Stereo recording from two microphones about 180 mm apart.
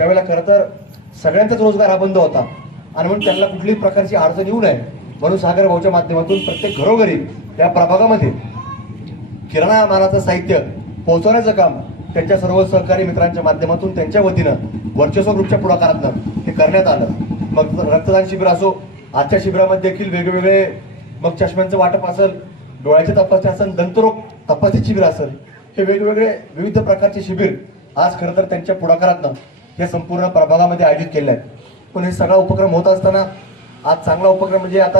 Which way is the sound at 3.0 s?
45° left (ahead or behind).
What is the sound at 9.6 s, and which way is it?
A man's voice, 45° left (ahead or behind).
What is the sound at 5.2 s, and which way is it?
A man's voice, 45° left (ahead or behind).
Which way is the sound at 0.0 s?
45° left (ahead or behind).